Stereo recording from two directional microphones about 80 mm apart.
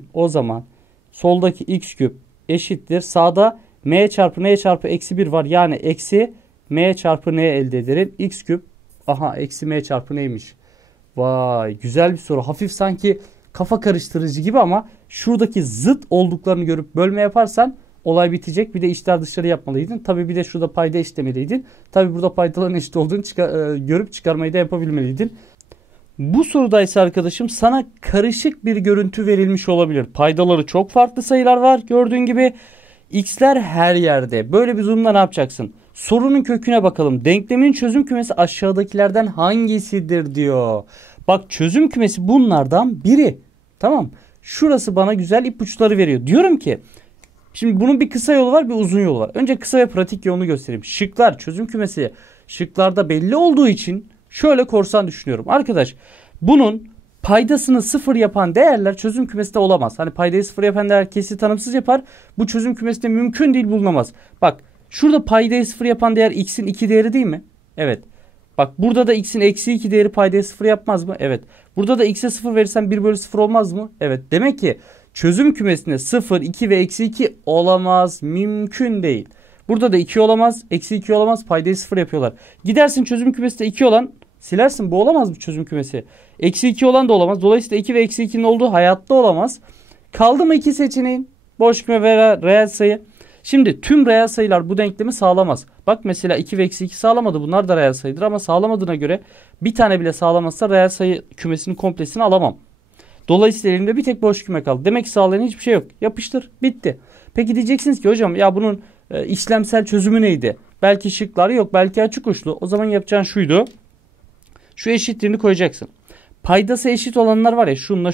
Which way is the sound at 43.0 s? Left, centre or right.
Right.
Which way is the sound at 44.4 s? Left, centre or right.
Right.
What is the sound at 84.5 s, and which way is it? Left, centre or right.
Speech, right.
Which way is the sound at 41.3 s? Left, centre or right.
Centre.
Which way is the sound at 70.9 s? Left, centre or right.
Right.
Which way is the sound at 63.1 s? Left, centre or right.
Right.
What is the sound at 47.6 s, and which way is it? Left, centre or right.
Speech, right.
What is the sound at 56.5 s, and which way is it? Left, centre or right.
Speech, centre.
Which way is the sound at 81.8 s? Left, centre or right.
Right.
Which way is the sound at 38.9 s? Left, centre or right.
Right.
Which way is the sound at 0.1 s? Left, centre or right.
Right.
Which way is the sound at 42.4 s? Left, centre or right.
Right.